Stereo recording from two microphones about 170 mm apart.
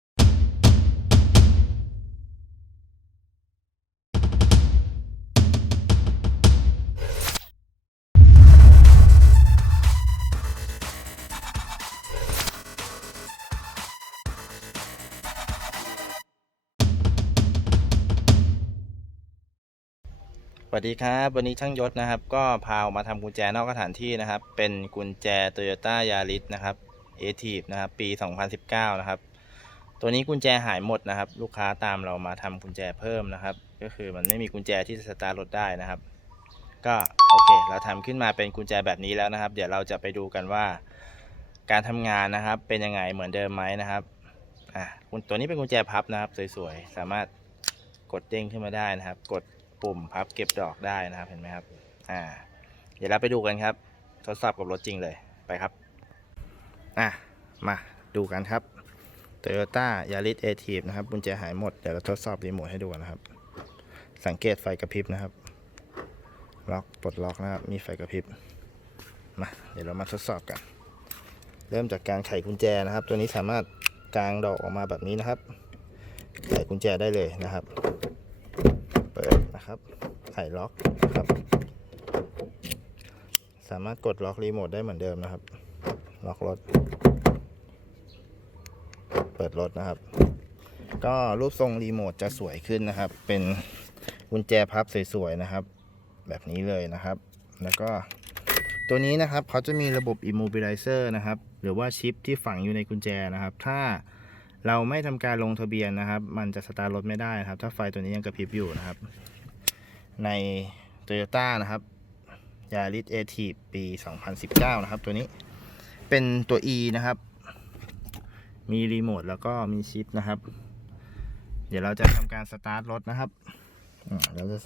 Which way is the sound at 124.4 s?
15° left (ahead or behind).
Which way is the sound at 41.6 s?
5° left (ahead or behind).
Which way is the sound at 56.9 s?
5° right (ahead or behind).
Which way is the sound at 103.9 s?
10° right (ahead or behind).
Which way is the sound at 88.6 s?
Centre (ahead or behind).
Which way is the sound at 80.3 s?
Centre (ahead or behind).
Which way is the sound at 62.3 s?
Centre (ahead or behind).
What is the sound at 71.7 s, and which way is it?
Speech, centre (ahead or behind).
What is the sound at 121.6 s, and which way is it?
Speech, centre (ahead or behind).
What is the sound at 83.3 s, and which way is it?
Speech, centre (ahead or behind).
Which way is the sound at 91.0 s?
5° left (ahead or behind).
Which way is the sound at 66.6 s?
Centre (ahead or behind).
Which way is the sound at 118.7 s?
5° right (ahead or behind).